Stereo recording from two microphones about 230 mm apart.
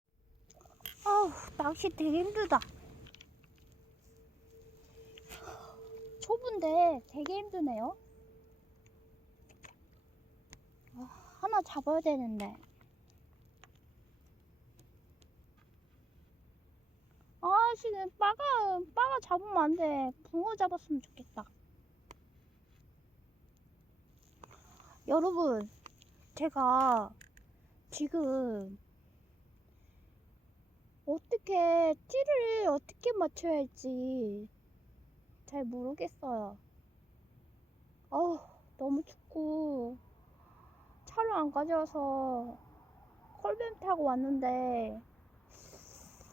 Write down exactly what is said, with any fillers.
아우, 낚시 되게 힘들다. 초보인데 되게 힘드네요. 아, 하나 잡아야 되는데. 아, 지금 빠가, 빠가 잡으면 안 돼. 붕어 잡았으면 좋겠다. 여러분, 제가 지금 어떻게 찌를 어떻게 맞춰야 할지 잘 모르겠어요. 어우, 너무 춥고 차를 안 가져와서 콜뱀 타고 왔는데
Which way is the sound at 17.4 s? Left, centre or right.
Centre.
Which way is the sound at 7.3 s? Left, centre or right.
Centre.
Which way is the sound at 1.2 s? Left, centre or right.
Centre.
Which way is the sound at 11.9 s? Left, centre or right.
Centre.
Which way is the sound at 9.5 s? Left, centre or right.
Left.